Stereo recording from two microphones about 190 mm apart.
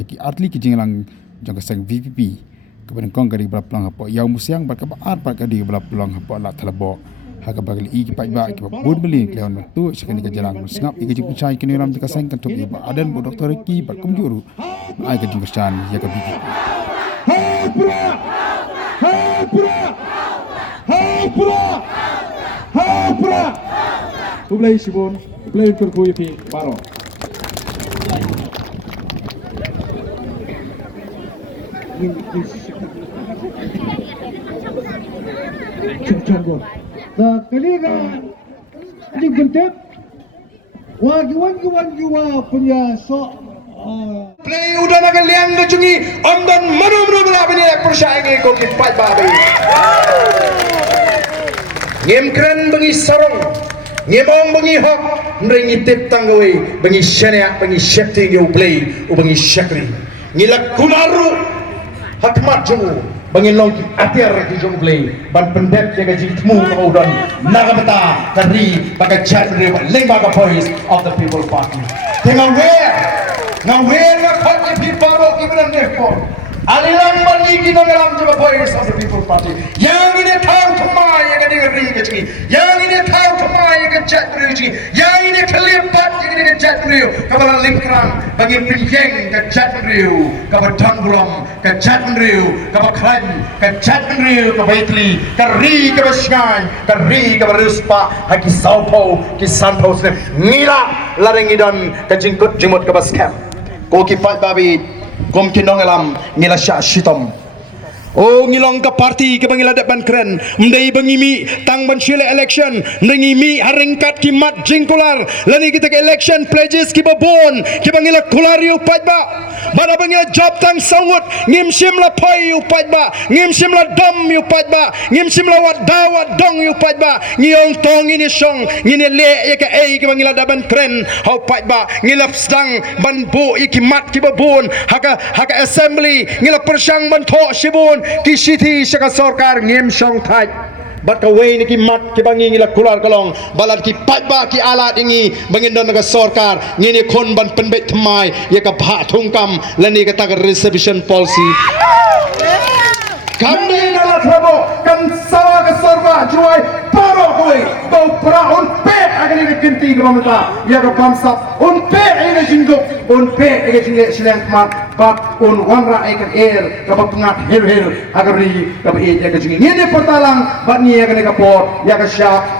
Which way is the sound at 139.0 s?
45° right (ahead or behind).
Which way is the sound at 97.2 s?
30° right (ahead or behind).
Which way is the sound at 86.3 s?
65° right (ahead or behind).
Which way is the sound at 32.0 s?
75° left (ahead or behind).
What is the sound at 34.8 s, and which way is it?
Chatter, 65° left (ahead or behind).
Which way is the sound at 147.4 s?
25° right (ahead or behind).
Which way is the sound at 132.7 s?
75° right (ahead or behind).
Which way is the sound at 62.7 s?
45° right (ahead or behind).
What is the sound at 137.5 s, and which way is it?
A man's voice, 75° right (ahead or behind).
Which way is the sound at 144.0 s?
20° right (ahead or behind).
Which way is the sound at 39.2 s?
90° left.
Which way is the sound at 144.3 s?
40° right (ahead or behind).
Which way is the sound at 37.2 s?
90° left.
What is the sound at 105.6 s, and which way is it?
A man's voice, 20° right (ahead or behind).